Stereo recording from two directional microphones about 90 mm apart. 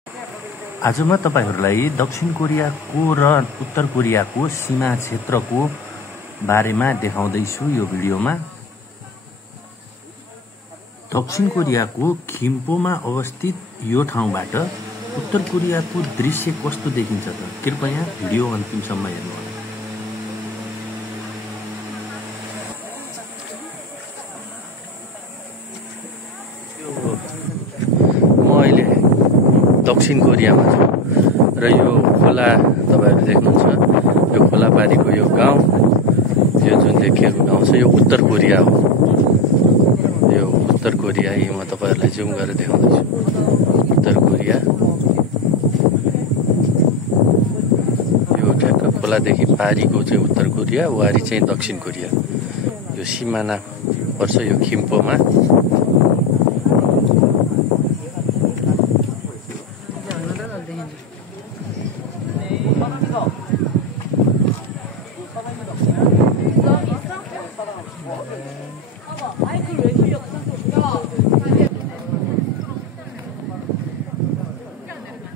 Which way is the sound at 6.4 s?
30° left (ahead or behind).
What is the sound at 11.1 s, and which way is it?
Speech, 35° left (ahead or behind).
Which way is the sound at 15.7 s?
25° left (ahead or behind).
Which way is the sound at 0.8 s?
35° left (ahead or behind).